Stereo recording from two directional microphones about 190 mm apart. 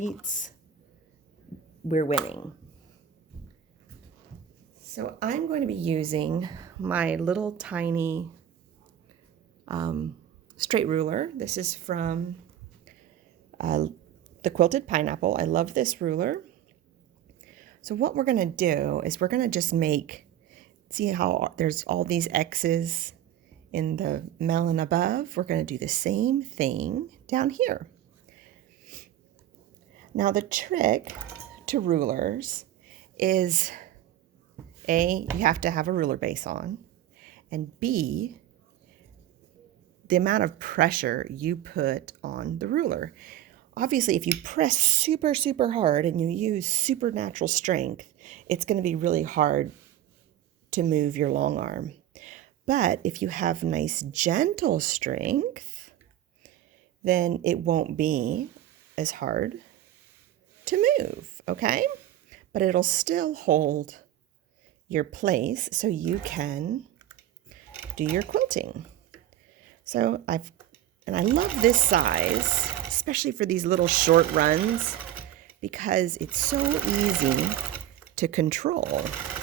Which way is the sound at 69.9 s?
45° right (ahead or behind).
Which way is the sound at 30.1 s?
45° right (ahead or behind).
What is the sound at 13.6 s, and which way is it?
Speech, 40° right (ahead or behind).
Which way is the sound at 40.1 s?
50° right (ahead or behind).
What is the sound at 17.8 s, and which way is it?
Speech, 50° right (ahead or behind).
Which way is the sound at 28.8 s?
45° right (ahead or behind).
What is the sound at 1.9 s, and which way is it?
Speech, 40° left (ahead or behind).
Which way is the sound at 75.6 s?
40° right (ahead or behind).